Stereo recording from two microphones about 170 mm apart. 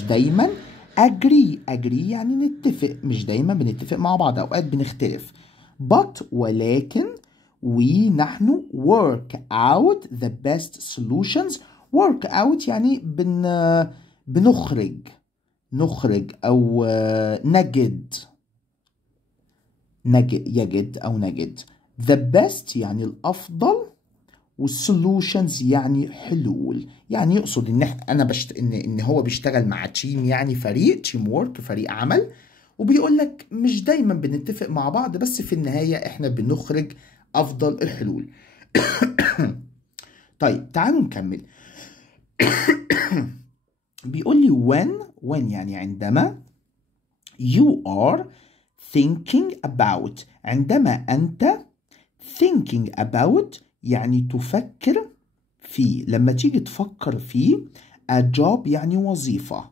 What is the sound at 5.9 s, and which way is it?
Speech, 20° left (ahead or behind).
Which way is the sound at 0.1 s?
30° left (ahead or behind).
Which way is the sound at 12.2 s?
30° left (ahead or behind).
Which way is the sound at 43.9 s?
35° left (ahead or behind).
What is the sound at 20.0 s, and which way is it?
Speech, 30° left (ahead or behind).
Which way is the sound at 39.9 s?
55° left (ahead or behind).